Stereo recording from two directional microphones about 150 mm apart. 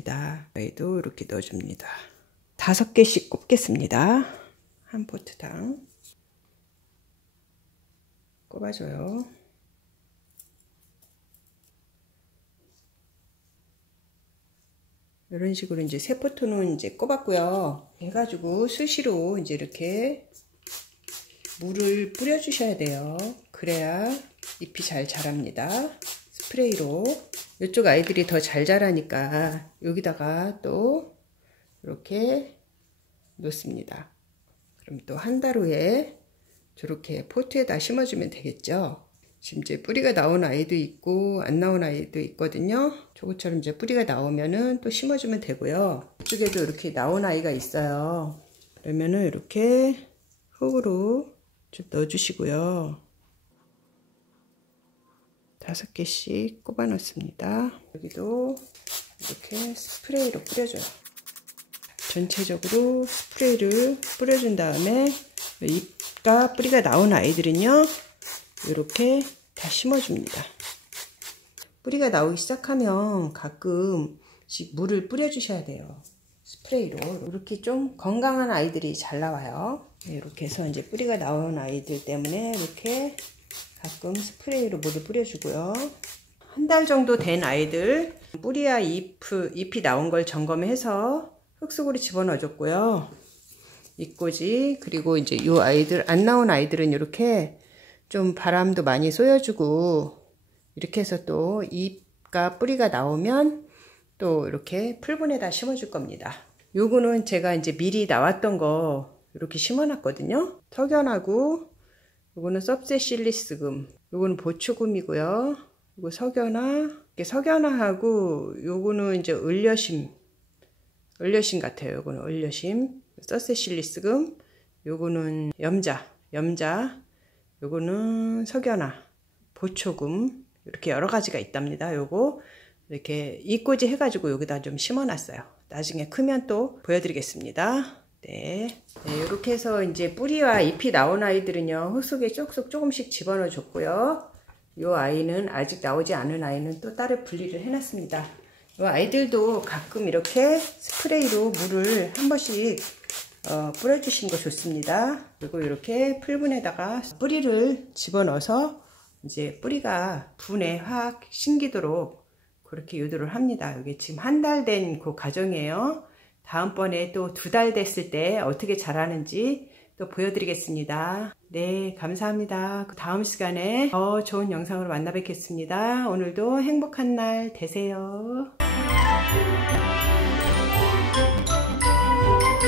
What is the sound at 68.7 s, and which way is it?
Speech, 50° left (ahead or behind).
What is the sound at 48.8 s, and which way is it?
Speech, 50° left (ahead or behind).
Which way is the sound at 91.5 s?
10° left (ahead or behind).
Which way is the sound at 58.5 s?
35° left (ahead or behind).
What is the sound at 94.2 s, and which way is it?
Speech, 15° right (ahead or behind).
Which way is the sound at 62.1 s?
55° left (ahead or behind).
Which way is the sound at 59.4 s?
25° left (ahead or behind).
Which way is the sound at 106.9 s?
10° right (ahead or behind).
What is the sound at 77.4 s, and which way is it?
Speech, 20° left (ahead or behind).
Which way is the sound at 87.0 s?
5° left (ahead or behind).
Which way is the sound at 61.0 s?
10° left (ahead or behind).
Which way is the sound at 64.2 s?
50° left (ahead or behind).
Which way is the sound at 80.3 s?
45° left (ahead or behind).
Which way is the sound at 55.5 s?
55° left (ahead or behind).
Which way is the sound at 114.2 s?
5° left (ahead or behind).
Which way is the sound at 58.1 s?
25° left (ahead or behind).